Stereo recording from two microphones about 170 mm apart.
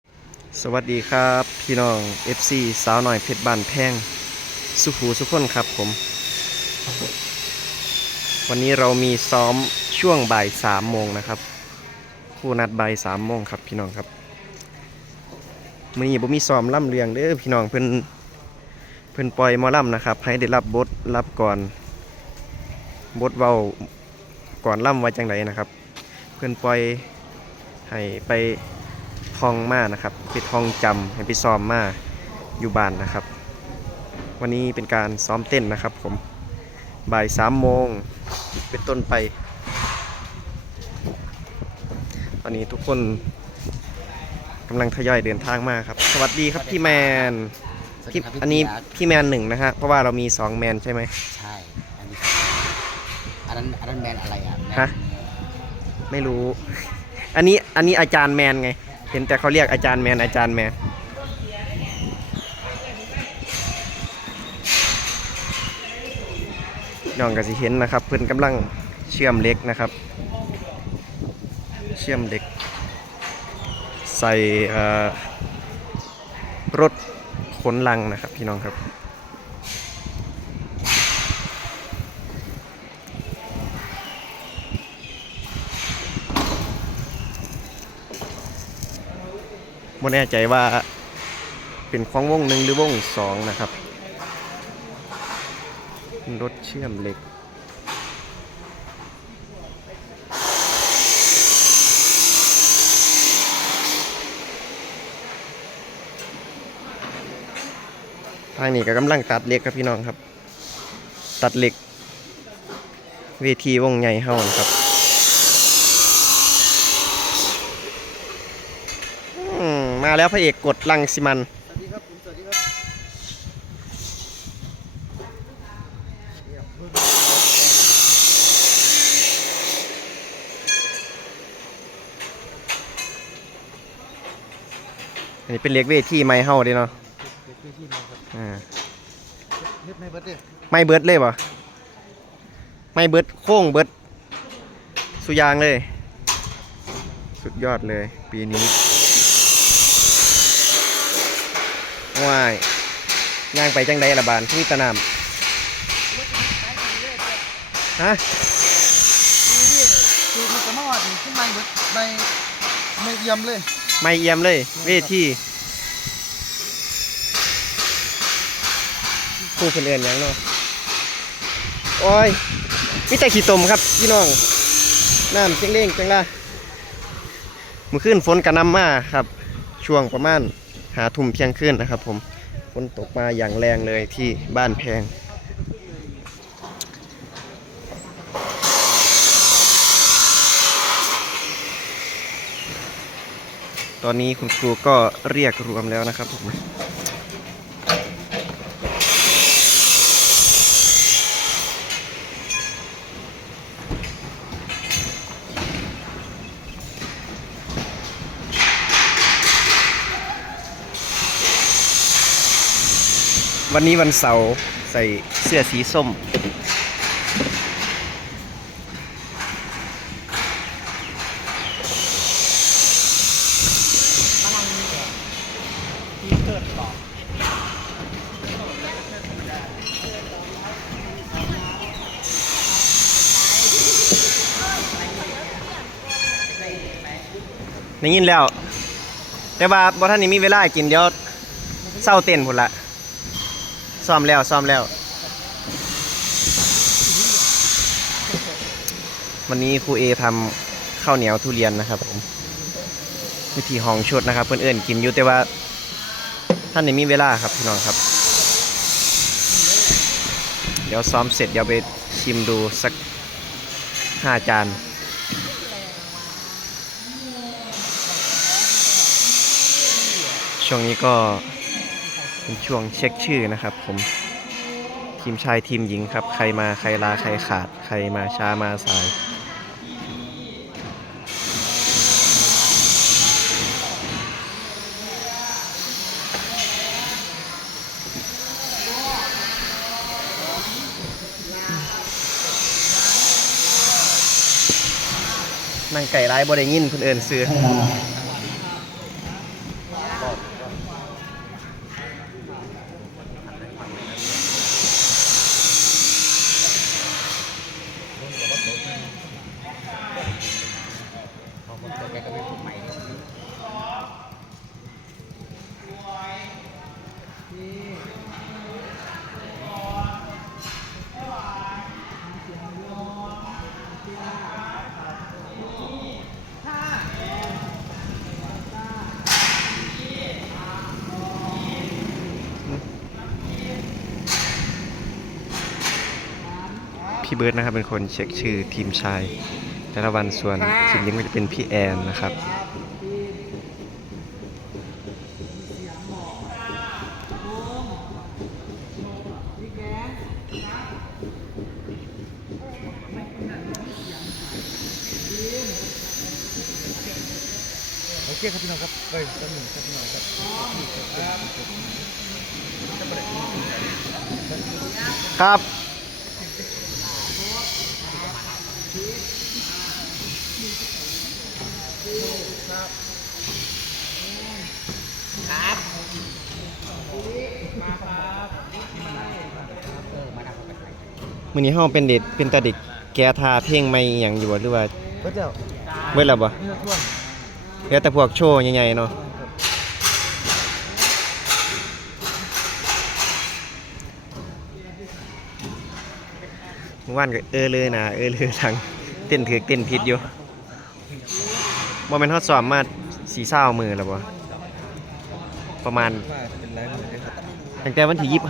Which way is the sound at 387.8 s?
35° right (ahead or behind).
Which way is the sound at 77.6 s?
10° right (ahead or behind).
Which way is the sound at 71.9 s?
5° right (ahead or behind).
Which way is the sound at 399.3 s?
15° right (ahead or behind).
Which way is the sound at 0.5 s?
15° right (ahead or behind).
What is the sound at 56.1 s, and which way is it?
Speech, 15° right (ahead or behind).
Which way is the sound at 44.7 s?
10° right (ahead or behind).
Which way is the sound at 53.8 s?
50° right (ahead or behind).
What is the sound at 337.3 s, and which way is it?
Speech, 5° left (ahead or behind).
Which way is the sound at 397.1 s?
10° right (ahead or behind).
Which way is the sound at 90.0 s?
Centre (ahead or behind).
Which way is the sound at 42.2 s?
25° right (ahead or behind).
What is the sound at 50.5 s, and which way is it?
Speech, 20° right (ahead or behind).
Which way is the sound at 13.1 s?
Centre (ahead or behind).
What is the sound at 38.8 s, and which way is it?
Speech, 25° right (ahead or behind).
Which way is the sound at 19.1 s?
5° right (ahead or behind).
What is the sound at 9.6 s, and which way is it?
Speech, 5° right (ahead or behind).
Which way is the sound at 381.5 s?
50° right (ahead or behind).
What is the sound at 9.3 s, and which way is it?
Speech, 10° left (ahead or behind).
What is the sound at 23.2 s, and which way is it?
Speech, 5° right (ahead or behind).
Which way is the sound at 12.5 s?
15° right (ahead or behind).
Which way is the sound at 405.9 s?
10° right (ahead or behind).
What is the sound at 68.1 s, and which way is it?
Speech, 15° right (ahead or behind).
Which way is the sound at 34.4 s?
15° right (ahead or behind).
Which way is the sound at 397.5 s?
5° left (ahead or behind).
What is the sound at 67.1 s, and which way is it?
Speech, centre (ahead or behind).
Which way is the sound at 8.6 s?
5° left (ahead or behind).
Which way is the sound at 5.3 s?
5° left (ahead or behind).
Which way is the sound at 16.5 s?
25° left (ahead or behind).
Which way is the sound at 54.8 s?
10° right (ahead or behind).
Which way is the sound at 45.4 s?
5° right (ahead or behind).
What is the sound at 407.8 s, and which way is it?
Speech, 30° right (ahead or behind).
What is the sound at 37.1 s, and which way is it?
Speech, 15° right (ahead or behind).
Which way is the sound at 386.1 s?
40° right (ahead or behind).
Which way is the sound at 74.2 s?
5° right (ahead or behind).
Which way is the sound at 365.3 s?
15° right (ahead or behind).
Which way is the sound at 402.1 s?
5° right (ahead or behind).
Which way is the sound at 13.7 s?
20° left (ahead or behind).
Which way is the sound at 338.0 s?
5° right (ahead or behind).